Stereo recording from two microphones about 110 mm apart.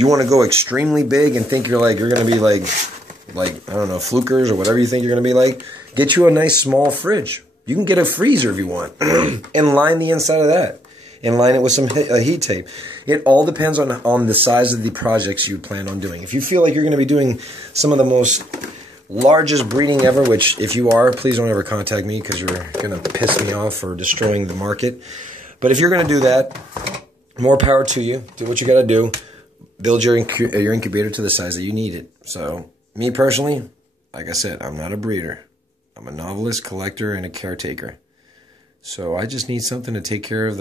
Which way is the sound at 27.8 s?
90° right.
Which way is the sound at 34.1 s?
35° right (ahead or behind).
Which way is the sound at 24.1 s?
65° right (ahead or behind).